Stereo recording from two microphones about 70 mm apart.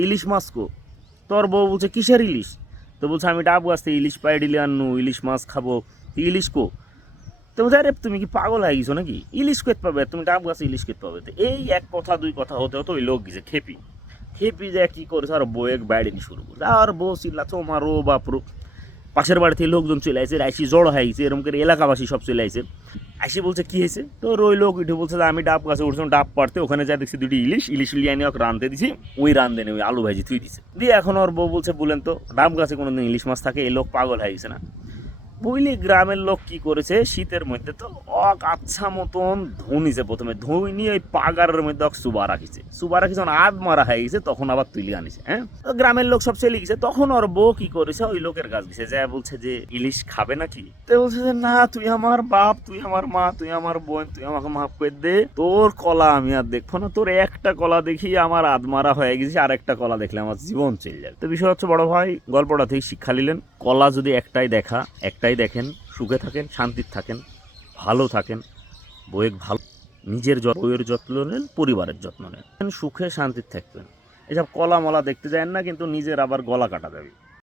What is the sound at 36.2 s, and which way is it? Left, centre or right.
Speech, right.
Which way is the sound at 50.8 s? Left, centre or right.
Right.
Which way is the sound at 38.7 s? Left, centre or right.
Right.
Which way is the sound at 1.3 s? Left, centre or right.
Right.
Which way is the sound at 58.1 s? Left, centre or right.
Right.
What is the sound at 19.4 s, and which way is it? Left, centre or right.
Speech, right.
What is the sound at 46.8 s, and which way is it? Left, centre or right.
Speech, right.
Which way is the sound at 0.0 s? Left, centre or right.
Right.